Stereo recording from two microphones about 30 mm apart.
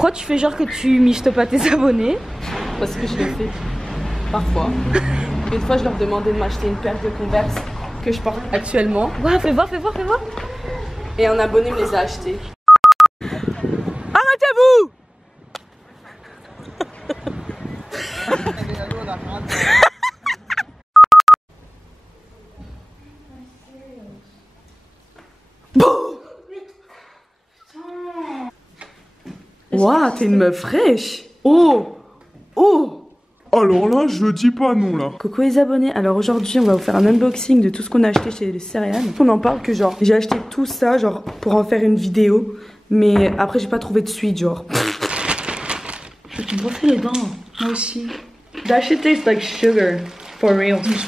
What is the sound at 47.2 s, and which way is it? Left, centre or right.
Speech, centre.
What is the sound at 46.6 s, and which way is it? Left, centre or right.
Speech, right.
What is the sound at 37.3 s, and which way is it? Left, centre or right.
Speech, left.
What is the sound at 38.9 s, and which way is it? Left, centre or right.
Speech, centre.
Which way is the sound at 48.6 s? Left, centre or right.
Centre.